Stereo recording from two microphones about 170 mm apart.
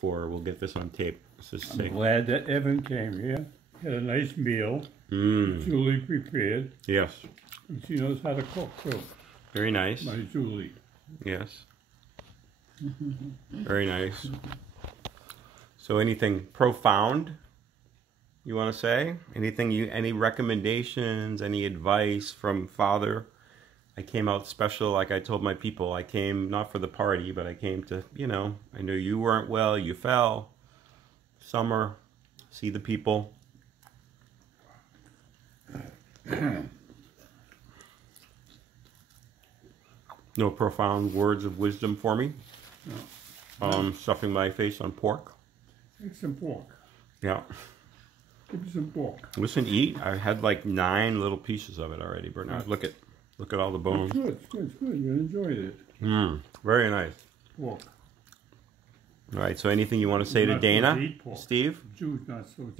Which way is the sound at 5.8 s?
45° right (ahead or behind).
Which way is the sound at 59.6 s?
10° right (ahead or behind).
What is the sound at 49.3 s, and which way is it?
Speech, 5° right (ahead or behind).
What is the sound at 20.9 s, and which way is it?
Speech, 10° right (ahead or behind).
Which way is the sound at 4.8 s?
65° right (ahead or behind).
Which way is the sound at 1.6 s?
40° right (ahead or behind).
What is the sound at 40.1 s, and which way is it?
Speech, 5° right (ahead or behind).